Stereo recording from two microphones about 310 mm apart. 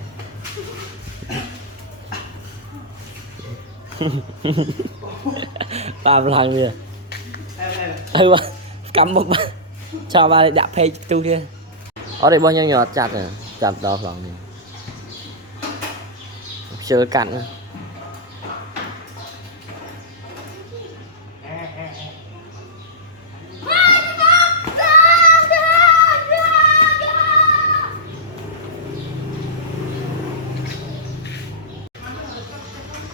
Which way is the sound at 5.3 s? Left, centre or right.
Centre.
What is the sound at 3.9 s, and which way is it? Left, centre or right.
Speech, centre.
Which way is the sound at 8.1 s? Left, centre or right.
Centre.